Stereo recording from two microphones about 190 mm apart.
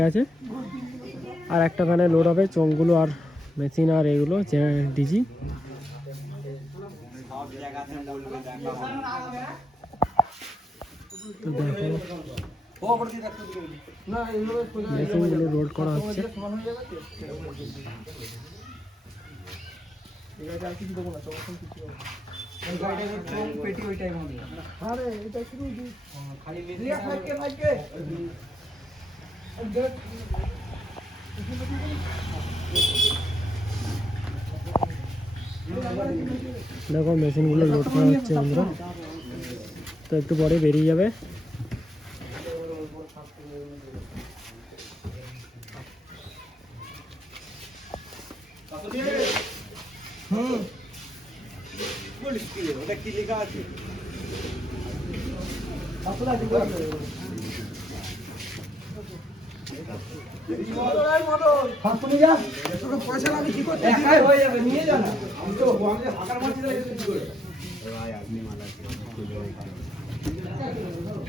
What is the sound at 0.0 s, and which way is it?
Speech, 5° left (ahead or behind).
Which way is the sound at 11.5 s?
Centre (ahead or behind).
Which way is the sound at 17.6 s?
Centre (ahead or behind).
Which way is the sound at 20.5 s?
Centre (ahead or behind).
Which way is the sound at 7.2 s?
Centre (ahead or behind).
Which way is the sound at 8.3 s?
Centre (ahead or behind).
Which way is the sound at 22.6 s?
Centre (ahead or behind).